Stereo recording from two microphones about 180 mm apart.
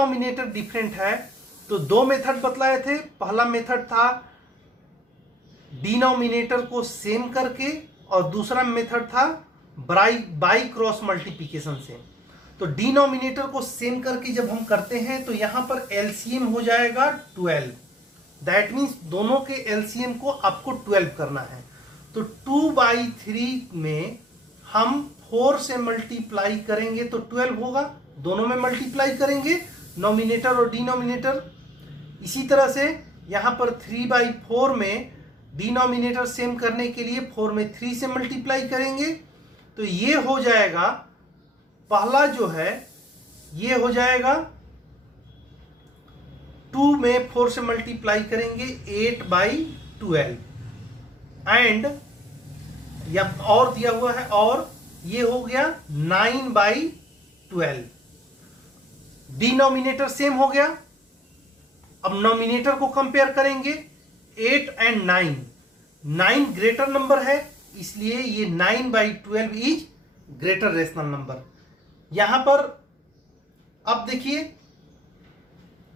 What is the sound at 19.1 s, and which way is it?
Speech, 20° right (ahead or behind).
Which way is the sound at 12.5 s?
15° right (ahead or behind).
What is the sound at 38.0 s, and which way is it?
A man's voice, 20° right (ahead or behind).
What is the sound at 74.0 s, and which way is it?
Speech, centre (ahead or behind).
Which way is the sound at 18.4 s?
20° right (ahead or behind).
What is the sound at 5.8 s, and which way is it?
A man's voice, 15° right (ahead or behind).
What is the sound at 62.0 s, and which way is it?
A woman's voice, 15° right (ahead or behind).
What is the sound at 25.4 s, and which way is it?
Speech, 20° right (ahead or behind).